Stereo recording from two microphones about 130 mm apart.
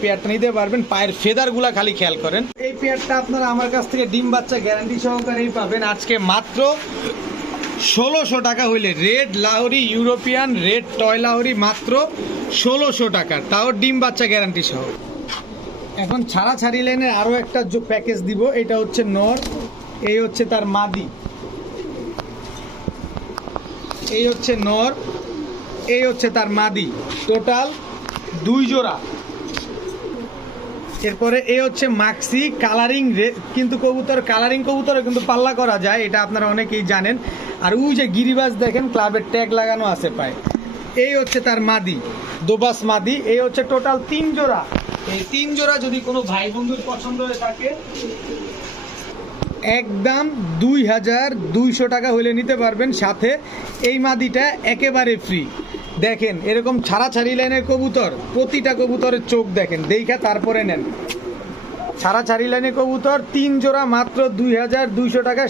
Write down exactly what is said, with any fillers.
পেয়ারটা নিতে পারবেন। পায়ের ফেদারগুলা খালি খেয়াল করেন। এই পেয়ারটা আপনারা আমার কাছ থেকে ডিম বাচ্চা গ্যারান্টি সহকারেই পাবেন আজকে মাত্র ষোলোশো টাকা হইলে। Red Lahori European red toy Lahori মাত্র ষোলোশো টাকা, তাও ডিম বাচ্চা গ্যারান্টি সহ। এখন ছাড়া ছাড়ি লাইনে আরও একটা প্যাকেজ দিব। এটা হচ্ছে নর, এই হচ্ছে তার মাদি, এই হচ্ছে নর, এই হচ্ছে তার মাদি, টোটাল দুই জোড়া। এরপরে এই হচ্ছে মাক্সি কালারিং, কিন্তু কবুতর কালারিং কবুতরও কিন্তু পাল্লা করা যায়, এটা আপনারা অনেকেই জানেন। আর ওই যে গিরিবাজ দেখেন ক্লাবের ট্যাগ লাগানো আছে পায়, এই হচ্ছে তার মাদি, দোবাস মাদি। এই হচ্ছে টোটাল তিন জোড়া। এই তিন জোড়া যদি কোনো ভাই বন্ধুর পছন্দ হয়ে থাকে একদম দুই হাজার দুইশো টাকা হইলে নিতে পারবেন, সাথে এই মাদিটা একেবারে ফ্রি। দেখেন এরকম ছাড়া ছাড়ি লাইনের কবুতর, প্রতিটা কবুতরের চোখ দেখেন, দেখা তারপরে নেন। ছাড়া ছাড়ি লাইনের কবুতর তিন জোড়া মাত্র দুই হাজার দুইশো টাকা।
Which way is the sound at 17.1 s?
75° left (ahead or behind).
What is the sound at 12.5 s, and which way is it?
A man's voice, 90° left.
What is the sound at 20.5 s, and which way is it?
A man's voice, 90° left.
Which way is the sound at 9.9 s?
50° left (ahead or behind).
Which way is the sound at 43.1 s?
80° left.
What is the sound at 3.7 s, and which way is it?
A man's voice, 50° right (ahead or behind).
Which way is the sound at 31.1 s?
90° left.